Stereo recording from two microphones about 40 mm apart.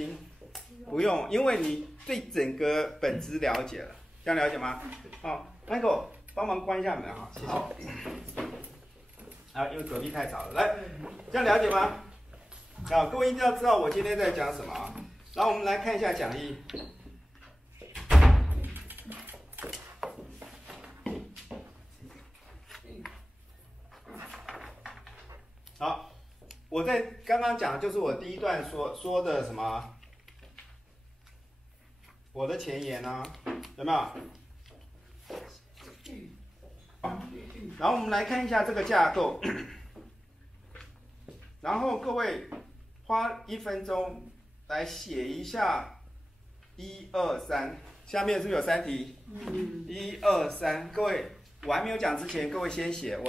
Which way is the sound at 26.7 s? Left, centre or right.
Centre.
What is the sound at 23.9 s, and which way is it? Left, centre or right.
Dog, centre.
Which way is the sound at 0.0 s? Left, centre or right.
Centre.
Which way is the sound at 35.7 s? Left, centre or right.
Centre.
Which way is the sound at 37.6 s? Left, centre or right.
Centre.